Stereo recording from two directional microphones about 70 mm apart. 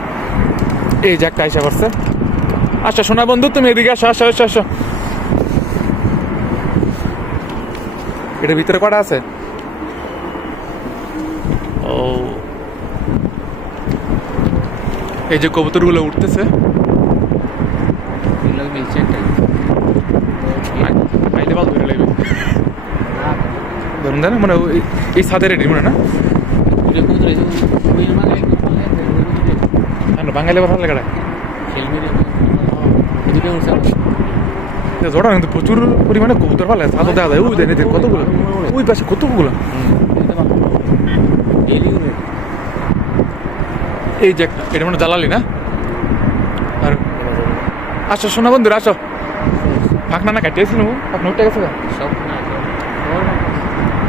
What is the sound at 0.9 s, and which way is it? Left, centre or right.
Speech, left.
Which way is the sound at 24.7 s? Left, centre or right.
Centre.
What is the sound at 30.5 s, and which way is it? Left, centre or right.
Speech, centre.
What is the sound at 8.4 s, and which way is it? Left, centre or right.
Speech, left.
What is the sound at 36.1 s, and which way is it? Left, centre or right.
Speech, centre.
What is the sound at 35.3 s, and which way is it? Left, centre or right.
Speech, centre.